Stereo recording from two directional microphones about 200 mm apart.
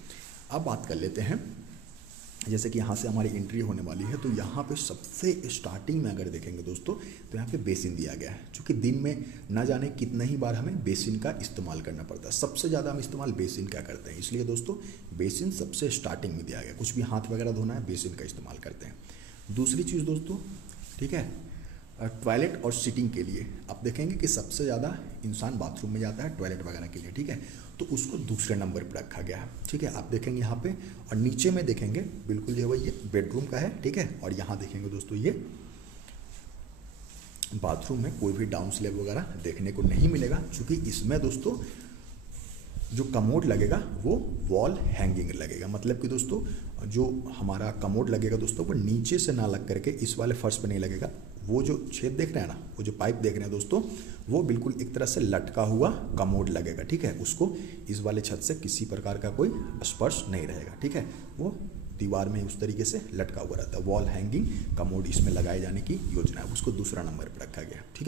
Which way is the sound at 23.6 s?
15° right (ahead or behind).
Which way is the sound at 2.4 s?
10° right (ahead or behind).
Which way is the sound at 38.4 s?
15° right (ahead or behind).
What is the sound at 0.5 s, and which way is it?
Speech, 15° right (ahead or behind).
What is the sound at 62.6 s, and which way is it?
A man's voice, 10° right (ahead or behind).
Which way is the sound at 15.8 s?
15° right (ahead or behind).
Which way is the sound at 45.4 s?
10° right (ahead or behind).